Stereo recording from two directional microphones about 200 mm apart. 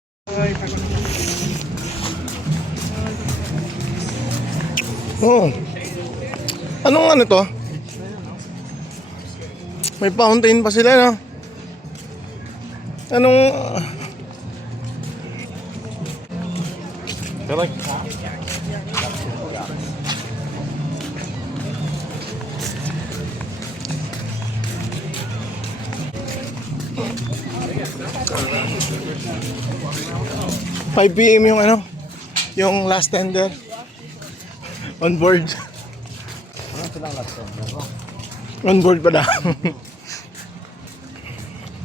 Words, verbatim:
Oh. Anong ano to? May fountain pa sila, no? Anong... They're like... five p m yung ano, yung last tender on board. On board pala.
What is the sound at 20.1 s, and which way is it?
Music, 20° right (ahead or behind).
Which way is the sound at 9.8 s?
25° left (ahead or behind).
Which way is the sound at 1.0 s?
30° left (ahead or behind).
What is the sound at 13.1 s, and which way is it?
Speech, 30° left (ahead or behind).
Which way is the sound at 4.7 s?
40° left (ahead or behind).